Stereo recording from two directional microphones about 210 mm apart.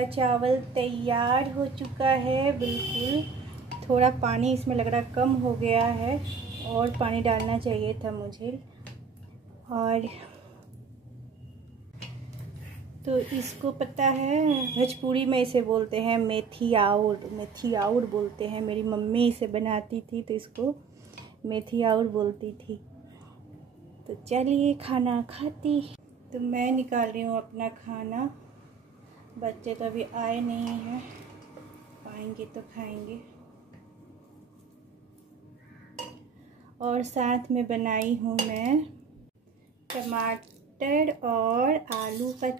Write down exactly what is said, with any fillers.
चावल तैयार हो चुका है बिल्कुल। थोड़ा पानी इसमें लग रहा कम हो गया है और पानी डालना चाहिए था मुझे। और तो इसको पता है भोजपुरी में इसे बोलते हैं मेथी आउर, मेथी आउर बोलते हैं। मेरी मम्मी इसे बनाती थी तो इसको मेथी आउर बोलती थी। तो चलिए खाना खाती। तो मैं निकाल रही हूँ अपना खाना। बच्चे तो अभी आए नहीं हैं, आएंगे तो खाएंगे। और साथ में बनाई हूँ मैं टमाटर और आलू का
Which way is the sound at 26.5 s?
40° right (ahead or behind).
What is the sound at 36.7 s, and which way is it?
Speech, 30° right (ahead or behind).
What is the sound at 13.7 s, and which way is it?
Speech, 35° right (ahead or behind).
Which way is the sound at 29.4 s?
35° right (ahead or behind).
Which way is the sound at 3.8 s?
30° right (ahead or behind).